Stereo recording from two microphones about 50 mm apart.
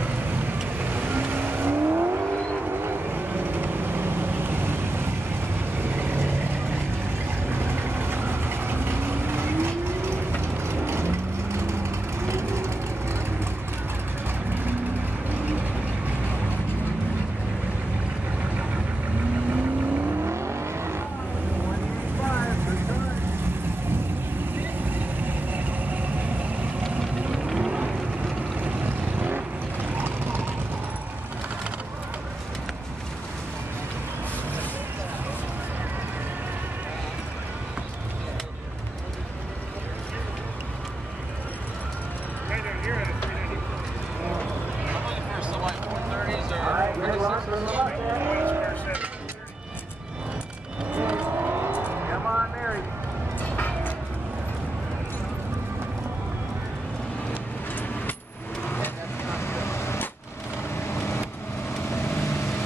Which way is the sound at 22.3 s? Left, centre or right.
Left.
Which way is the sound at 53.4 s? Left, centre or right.
Left.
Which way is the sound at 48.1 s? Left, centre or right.
Right.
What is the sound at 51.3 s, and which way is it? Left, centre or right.
Vehicle, right.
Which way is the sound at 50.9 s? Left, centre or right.
Right.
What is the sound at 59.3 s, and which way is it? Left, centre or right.
Vehicle, left.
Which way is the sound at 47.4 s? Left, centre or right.
Right.